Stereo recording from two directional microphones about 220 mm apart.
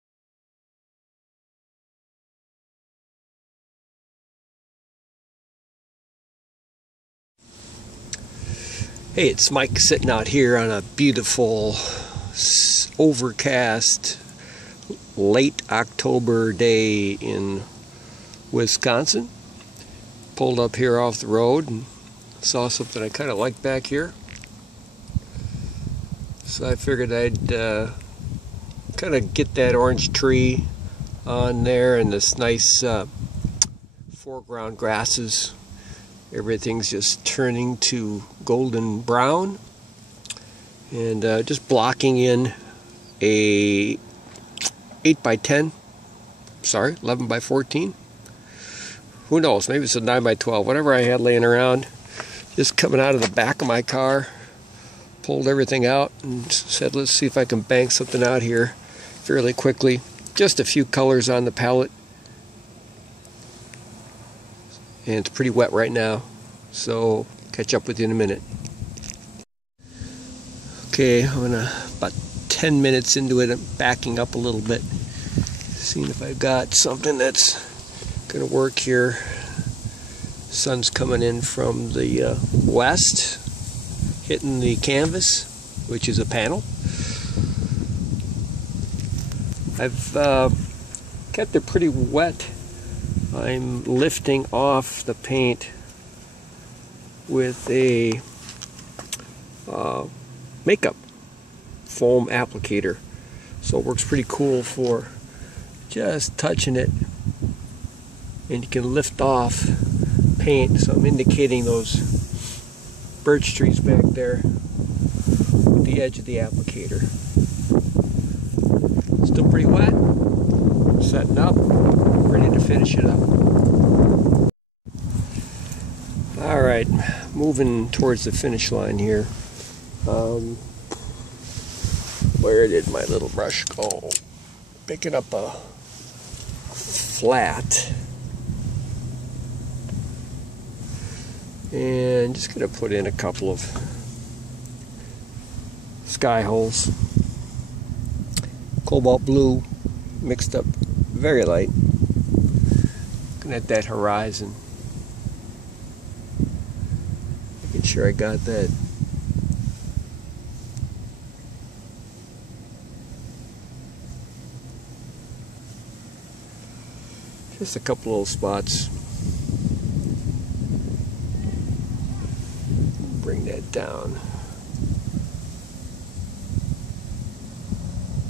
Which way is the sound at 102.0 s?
5° left (ahead or behind).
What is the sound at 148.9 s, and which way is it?
Speech, 5° right (ahead or behind).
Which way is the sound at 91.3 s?
15° left (ahead or behind).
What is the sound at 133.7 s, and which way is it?
Speech, centre (ahead or behind).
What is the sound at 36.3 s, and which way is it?
Speech, centre (ahead or behind).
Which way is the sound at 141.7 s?
5° right (ahead or behind).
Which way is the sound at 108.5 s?
Centre (ahead or behind).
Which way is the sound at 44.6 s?
Centre (ahead or behind).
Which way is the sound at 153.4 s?
5° right (ahead or behind).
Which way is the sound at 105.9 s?
Centre (ahead or behind).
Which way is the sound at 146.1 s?
10° right (ahead or behind).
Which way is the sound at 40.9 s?
Centre (ahead or behind).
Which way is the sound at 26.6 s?
Centre (ahead or behind).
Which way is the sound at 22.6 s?
Centre (ahead or behind).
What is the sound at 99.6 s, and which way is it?
Speech, 5° left (ahead or behind).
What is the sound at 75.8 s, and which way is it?
Speech, 5° right (ahead or behind).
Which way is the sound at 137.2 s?
10° right (ahead or behind).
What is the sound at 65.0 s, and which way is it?
Speech, centre (ahead or behind).